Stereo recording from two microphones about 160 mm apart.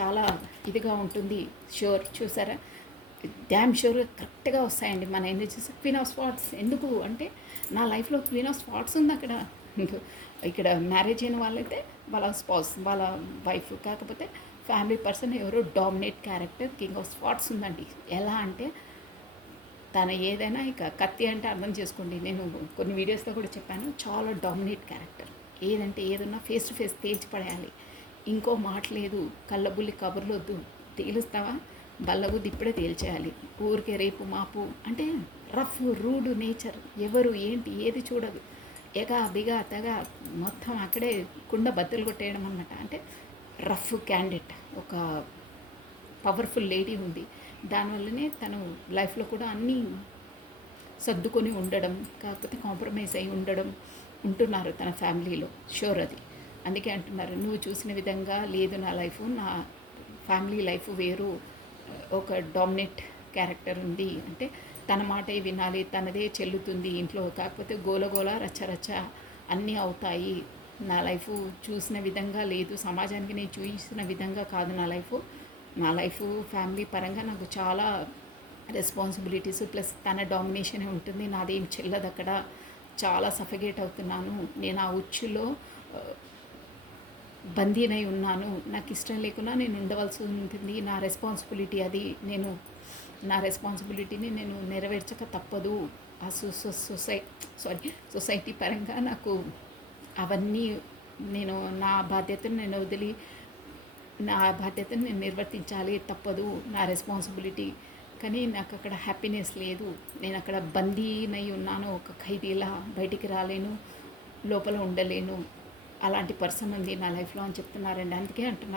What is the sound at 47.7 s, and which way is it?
A woman's voice, 60° left (ahead or behind).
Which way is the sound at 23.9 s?
55° left (ahead or behind).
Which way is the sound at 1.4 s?
55° left (ahead or behind).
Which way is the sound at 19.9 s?
55° left (ahead or behind).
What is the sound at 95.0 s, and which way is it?
Speech, 55° left (ahead or behind).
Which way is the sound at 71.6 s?
55° left (ahead or behind).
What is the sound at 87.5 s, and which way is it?
A woman's voice, 55° left (ahead or behind).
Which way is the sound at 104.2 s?
55° left (ahead or behind).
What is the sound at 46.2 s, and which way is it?
A woman's voice, 55° left (ahead or behind).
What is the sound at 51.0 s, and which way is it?
A woman's voice, 55° left (ahead or behind).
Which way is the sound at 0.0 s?
55° left (ahead or behind).